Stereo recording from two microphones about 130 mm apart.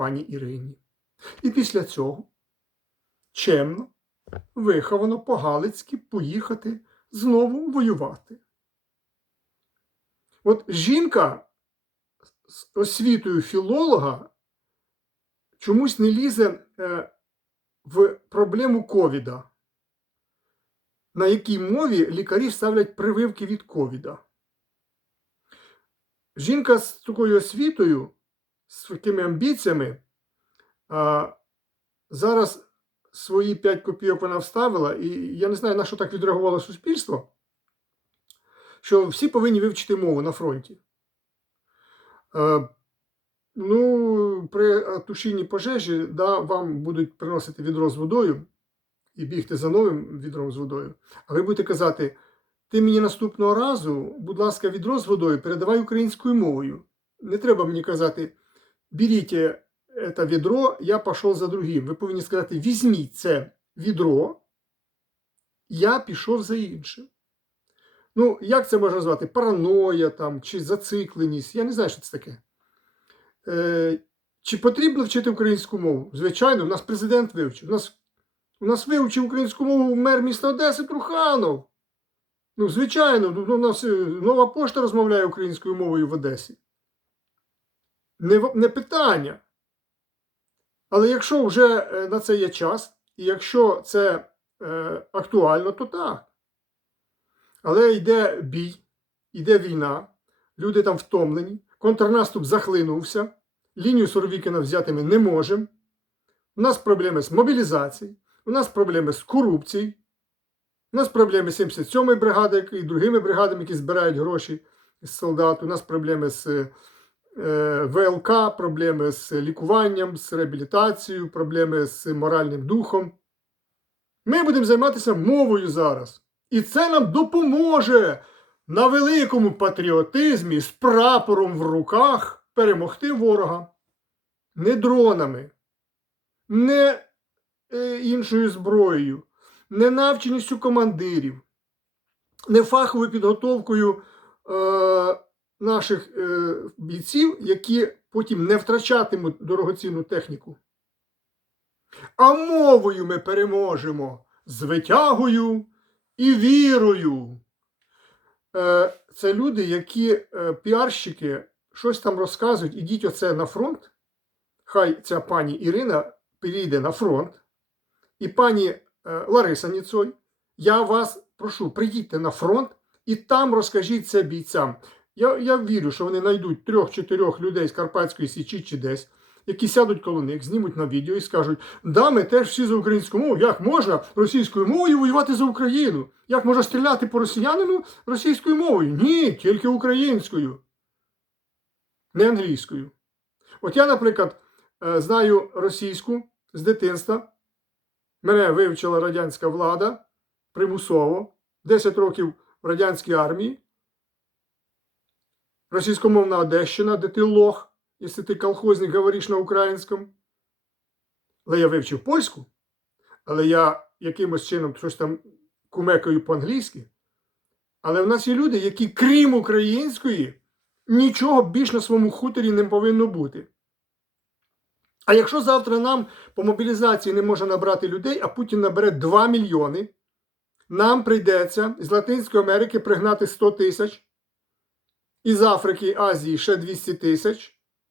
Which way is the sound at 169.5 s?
10° right (ahead or behind).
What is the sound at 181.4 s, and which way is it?
Speech, 10° right (ahead or behind).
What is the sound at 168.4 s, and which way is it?
Speech, 45° right (ahead or behind).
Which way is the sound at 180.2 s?
50° right (ahead or behind).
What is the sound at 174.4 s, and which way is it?
Speech, 50° right (ahead or behind).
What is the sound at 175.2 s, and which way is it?
Speech, 10° right (ahead or behind).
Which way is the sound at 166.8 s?
10° right (ahead or behind).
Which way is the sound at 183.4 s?
50° right (ahead or behind).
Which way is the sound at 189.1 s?
10° right (ahead or behind).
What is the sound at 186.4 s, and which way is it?
Speech, 10° right (ahead or behind).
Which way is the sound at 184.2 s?
10° right (ahead or behind).